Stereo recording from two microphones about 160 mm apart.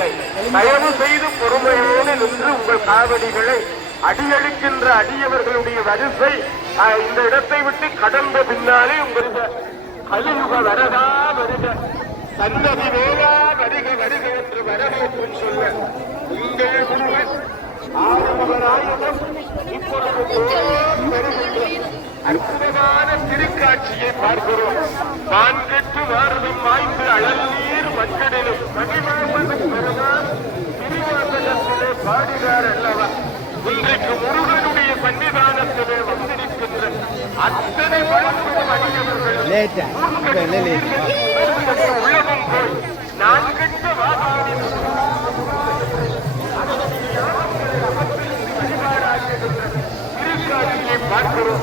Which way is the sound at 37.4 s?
30° left (ahead or behind).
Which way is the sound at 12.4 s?
55° left (ahead or behind).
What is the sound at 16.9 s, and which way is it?
Speech, 45° left (ahead or behind).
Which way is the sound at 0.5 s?
5° right (ahead or behind).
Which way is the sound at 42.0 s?
35° left (ahead or behind).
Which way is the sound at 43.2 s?
35° left (ahead or behind).